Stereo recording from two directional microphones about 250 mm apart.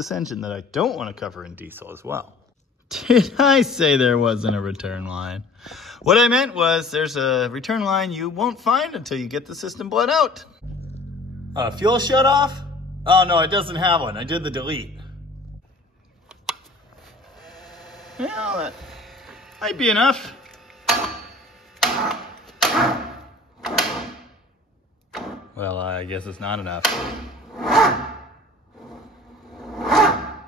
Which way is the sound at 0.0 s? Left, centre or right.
Centre.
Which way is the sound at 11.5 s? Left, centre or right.
Centre.